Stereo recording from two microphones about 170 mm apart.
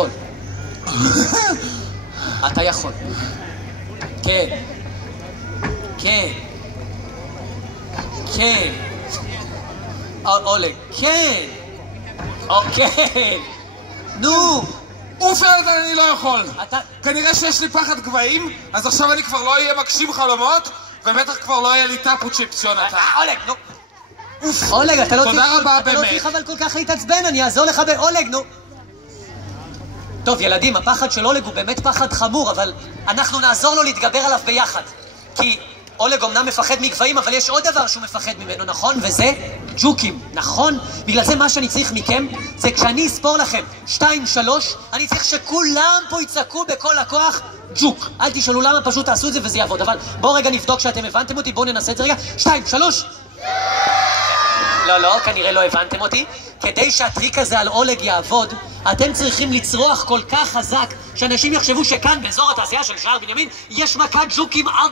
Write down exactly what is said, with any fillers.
אתה יכול. כן. כן. כן. עולה. כן. אוקיי. נו. אופרד, אני לא יכול. כנראה שיש לי פחד גבהים, אז עכשיו אני כבר לא אהיה מגשים חלומות, ובטח כבר לא יהיה לי טאפו צ'יפס, יונתן. אולג, נו. אולג, אתה לא צריך אבל כל כך להתעצבן, אני אעזור לך באולג, נו. טוב, ילדים, הפחד של אולג הוא באמת פחד חמור, אבל אנחנו נעזור לו להתגבר עליו ביחד. כי אולג אמנם מפחד מגבהים, אבל יש עוד דבר שהוא מפחד ממנו, נכון? וזה ג'וקים, נכון? בגלל זה מה שאני צריך מכם, זה כשאני אספור לכם שתיים, שלוש, אני צריך שכולם פה יצעקו בכל הכוח ג'וק. אל תשאלו למה, פשוט תעשו את זה וזה יעבוד. אבל בואו רגע נבדוק שאתם הבנתם אותי, בואו ננסה את זה רגע. שתיים, שלוש. לא, לא, כנראה לא הבנתם אותי. כדי שהטריק הזה על אולג יעבוד, אתם צריכים לצרוח כל כך חזק, שאנשים יחשבו שכאן באזור התעשייה של שער בנימין יש מכת ג'וקים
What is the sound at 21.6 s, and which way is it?
A man's voice, 25° right (ahead or behind).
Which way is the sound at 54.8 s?
25° right (ahead or behind).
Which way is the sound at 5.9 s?
30° right (ahead or behind).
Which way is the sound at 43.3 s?
20° right (ahead or behind).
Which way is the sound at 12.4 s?
30° right (ahead or behind).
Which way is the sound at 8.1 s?
30° right (ahead or behind).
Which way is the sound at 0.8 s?
30° right (ahead or behind).